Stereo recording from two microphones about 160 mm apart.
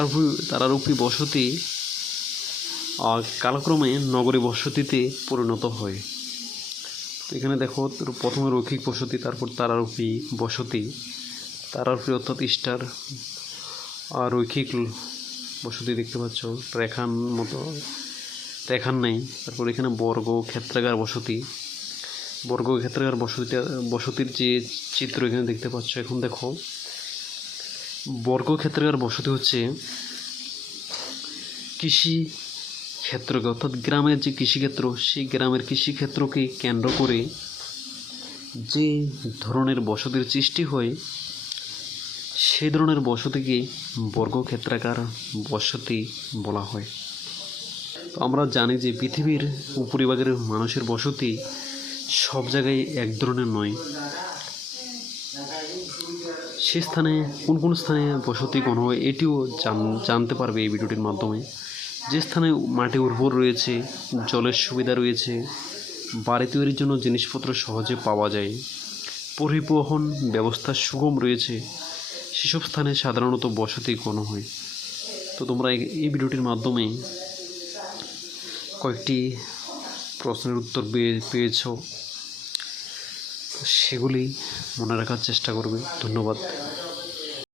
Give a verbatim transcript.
তারারূপী বসতি কালক্রমে নগরী বসতিতে পরিণত হয়। তো এখানে দেখো প্রথমে রৈখিক বসতি, তারপর তারারূপী বসতি। তারারূপী অর্থাৎ স্টার, আর রৈখিক বসতি দেখতে পাচ্ছ রেখার মতো, রেখার নেই। তারপর এখানে বর্গ ক্ষেত্রাগার বসতি। বর্গ ক্ষেত্রাগার বসতিটা বসতির যে চিত্র এখানে দেখতে পাচ্ছ। এখন দেখো বর্গ ক্ষেত্রাগার বসতি হচ্ছে কৃষি ক্ষেত্রকে, অর্থাৎ গ্রামের যে কৃষিক্ষেত্র, সেই গ্রামের কৃষিক্ষেত্রকে কেন্দ্র করে যে ধরনের বসতির সৃষ্টি হয় সেই ধরনের বসতিকে বর্গক্ষেত্রাকার বসতি বলা হয়। তো আমরা জানি যে পৃথিবীর উপরিভাগের মানুষের বসতি সব জায়গায় এক ধরনের নয়। সে স্থানে কোন কোন স্থানে বসতি কোন হয় এটিও জানতে পারবে এই ভিডিওটির মাধ্যমে। যে স্থানে মাটি উর্বর রয়েছে, জলের সুবিধা রয়েছে, বাড়ি তৈরির জন্য জিনিসপত্র সহজে পাওয়া যায়, পরিবহন ব্যবস্থা সুগম রয়েছে, সেসব স্থানে সাধারণত বসতি গণ হয়। তো তোমরা এই ভিডিওটির মাধ্যমে কয়েকটি প্রশ্নের উত্তর পেয়েছ, সেগুলি মনে রাখার চেষ্টা করবে। ধন্যবাদ।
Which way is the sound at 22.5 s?
5° left (ahead or behind).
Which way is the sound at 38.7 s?
30° right (ahead or behind).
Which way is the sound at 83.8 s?
10° right (ahead or behind).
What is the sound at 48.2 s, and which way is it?
Speech, 10° right (ahead or behind).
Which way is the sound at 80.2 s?
5° right (ahead or behind).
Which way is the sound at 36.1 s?
10° left (ahead or behind).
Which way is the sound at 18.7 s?
5° right (ahead or behind).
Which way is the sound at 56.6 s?
5° right (ahead or behind).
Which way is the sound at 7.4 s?
5° right (ahead or behind).